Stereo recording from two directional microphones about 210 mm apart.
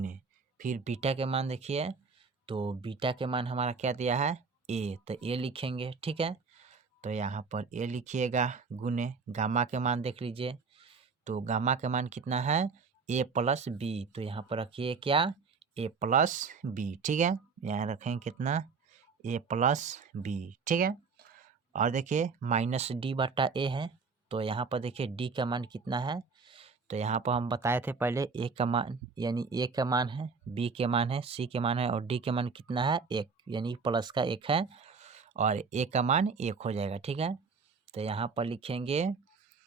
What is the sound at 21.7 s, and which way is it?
Speech, 35° right (ahead or behind).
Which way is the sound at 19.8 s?
35° right (ahead or behind).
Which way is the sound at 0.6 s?
35° right (ahead or behind).